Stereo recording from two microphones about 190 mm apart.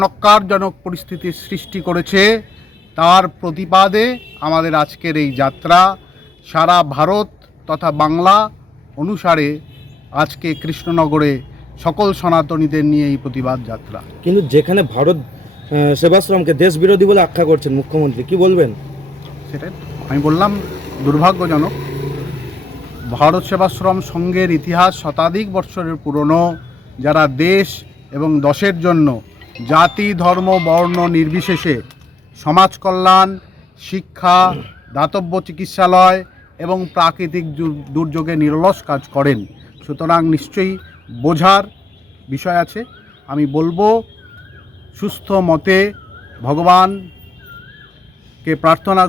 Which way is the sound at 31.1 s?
10° right (ahead or behind).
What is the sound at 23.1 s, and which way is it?
A man's voice, 10° right (ahead or behind).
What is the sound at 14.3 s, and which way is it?
Speech, 45° right (ahead or behind).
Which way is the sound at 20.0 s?
10° right (ahead or behind).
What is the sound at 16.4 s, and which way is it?
Speech, 45° right (ahead or behind).